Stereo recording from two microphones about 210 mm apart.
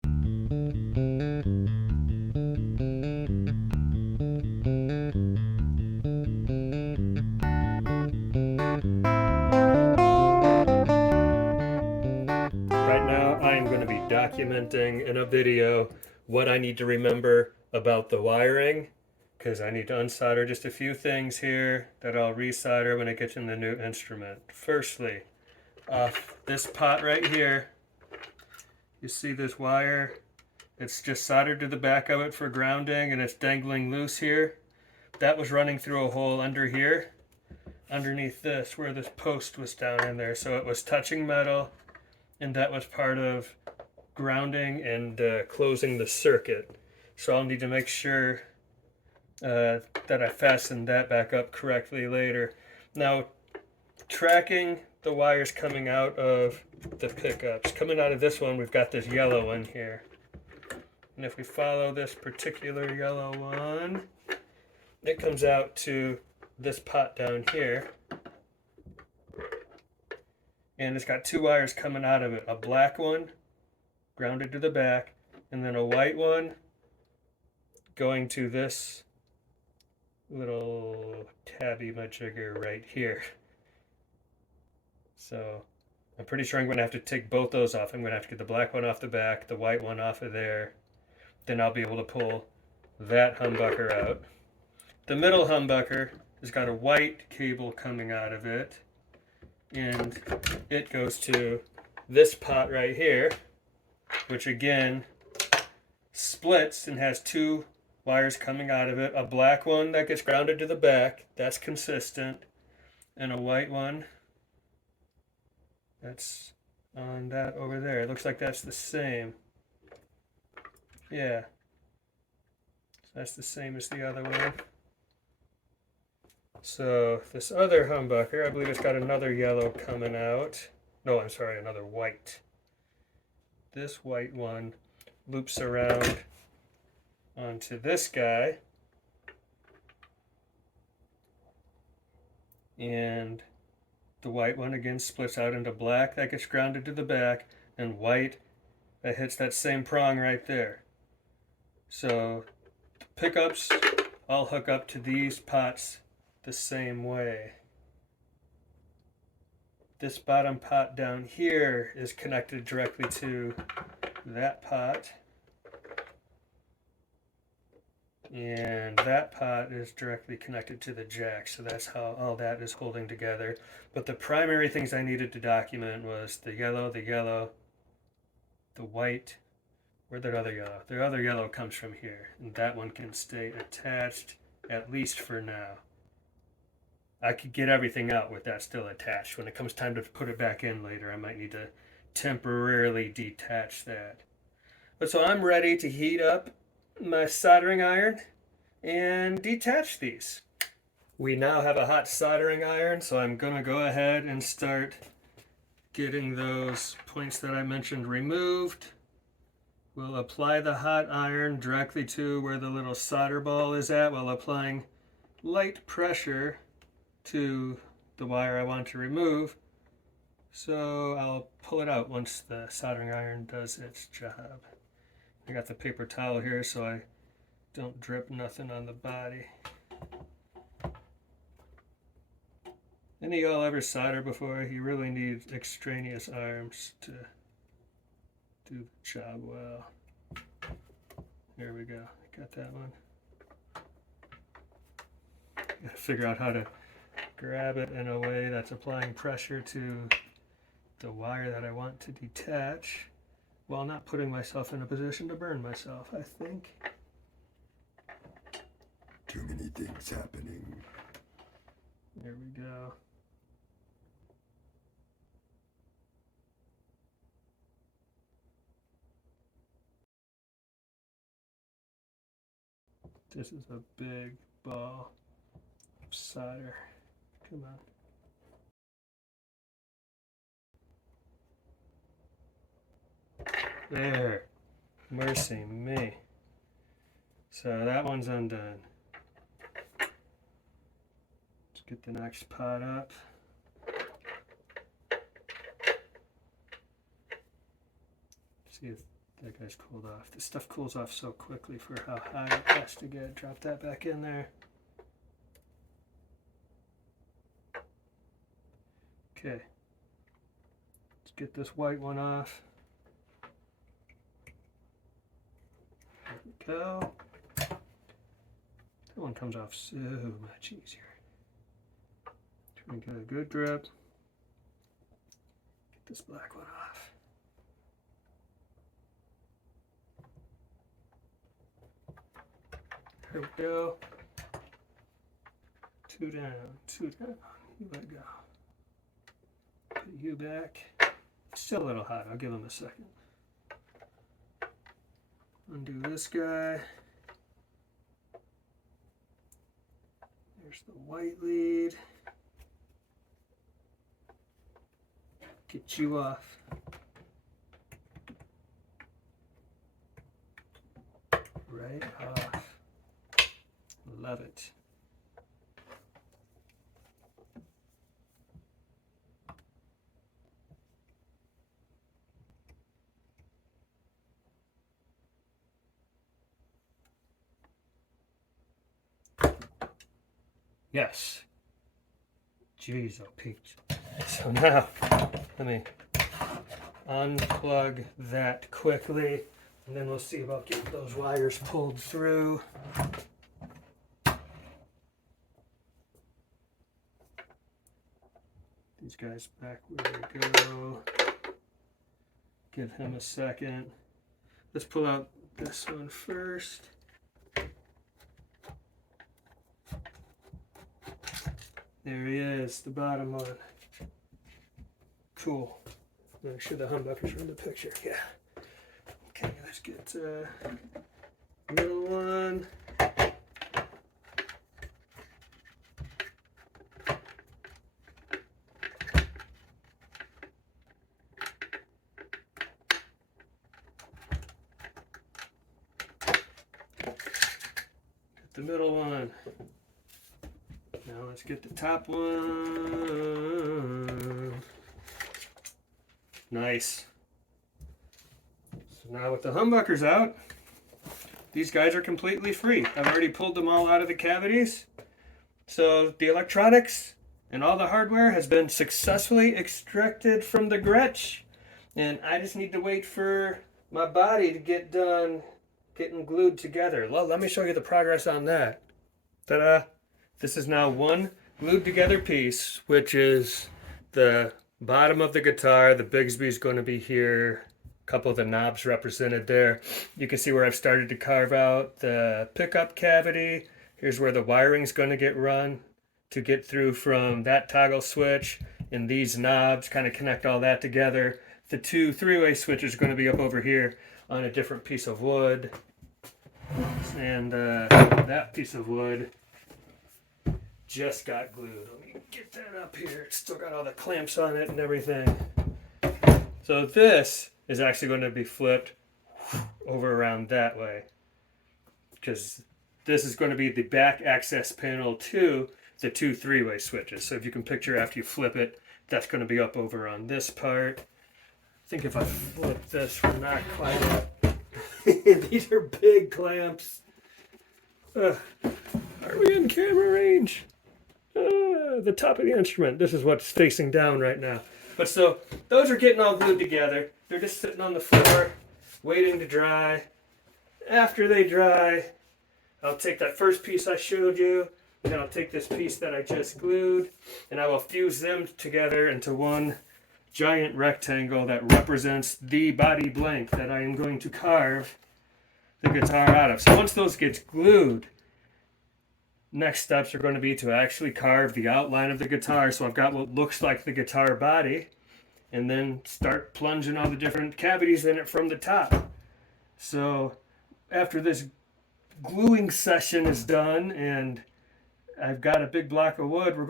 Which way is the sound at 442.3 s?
Centre (ahead or behind).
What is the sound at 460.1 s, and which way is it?
Speech, 15° right (ahead or behind).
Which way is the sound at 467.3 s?
45° left (ahead or behind).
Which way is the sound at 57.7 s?
30° left (ahead or behind).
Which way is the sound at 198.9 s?
15° left (ahead or behind).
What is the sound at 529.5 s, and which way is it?
Speech, 50° left (ahead or behind).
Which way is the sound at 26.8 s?
15° left (ahead or behind).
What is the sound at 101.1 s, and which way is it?
Speech, centre (ahead or behind).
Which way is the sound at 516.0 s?
50° left (ahead or behind).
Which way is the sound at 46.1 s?
45° left (ahead or behind).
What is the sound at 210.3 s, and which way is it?
Speech, centre (ahead or behind).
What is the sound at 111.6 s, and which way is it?
Speech, 5° left (ahead or behind).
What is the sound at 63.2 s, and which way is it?
Speech, 15° left (ahead or behind).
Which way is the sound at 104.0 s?
15° left (ahead or behind).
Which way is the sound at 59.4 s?
Centre (ahead or behind).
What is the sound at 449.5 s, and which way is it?
Carnatic music, centre (ahead or behind).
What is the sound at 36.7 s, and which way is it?
Speech, centre (ahead or behind).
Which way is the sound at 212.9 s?
30° left (ahead or behind).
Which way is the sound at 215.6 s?
30° left (ahead or behind).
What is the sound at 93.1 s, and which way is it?
Speech, centre (ahead or behind).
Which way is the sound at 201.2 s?
60° left (ahead or behind).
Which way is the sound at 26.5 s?
25° left (ahead or behind).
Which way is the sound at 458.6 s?
35° left (ahead or behind).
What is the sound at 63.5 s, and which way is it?
Speech, centre (ahead or behind).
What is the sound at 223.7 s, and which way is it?
Speech, 15° right (ahead or behind).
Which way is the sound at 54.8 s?
Centre (ahead or behind).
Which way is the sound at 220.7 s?
30° left (ahead or behind).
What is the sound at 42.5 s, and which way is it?
Speech, centre (ahead or behind).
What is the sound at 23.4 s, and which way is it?
Speech, centre (ahead or behind).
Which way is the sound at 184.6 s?
15° left (ahead or behind).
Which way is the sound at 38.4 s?
5° left (ahead or behind).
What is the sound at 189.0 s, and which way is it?
Speech, 30° left (ahead or behind).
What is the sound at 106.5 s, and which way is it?
Speech, 15° left (ahead or behind).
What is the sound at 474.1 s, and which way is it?
Speech, 55° left (ahead or behind).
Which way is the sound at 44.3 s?
Centre (ahead or behind).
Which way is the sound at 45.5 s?
45° left (ahead or behind).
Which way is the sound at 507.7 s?
50° left (ahead or behind).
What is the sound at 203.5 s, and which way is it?
Speech, centre (ahead or behind).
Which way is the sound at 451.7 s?
Centre (ahead or behind).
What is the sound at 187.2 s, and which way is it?
Speech, 10° left (ahead or behind).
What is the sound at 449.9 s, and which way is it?
Speech, 30° left (ahead or behind).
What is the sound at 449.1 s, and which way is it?
Speech, 15° left (ahead or behind).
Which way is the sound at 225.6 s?
30° left (ahead or behind).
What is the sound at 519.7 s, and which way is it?
Speech, 45° left (ahead or behind).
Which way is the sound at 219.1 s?
30° left (ahead or behind).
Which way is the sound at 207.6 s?
Centre (ahead or behind).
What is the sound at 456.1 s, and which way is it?
Speech, 40° left (ahead or behind).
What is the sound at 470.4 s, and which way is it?
Speech, 45° left (ahead or behind).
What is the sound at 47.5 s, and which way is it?
Speech, centre (ahead or behind).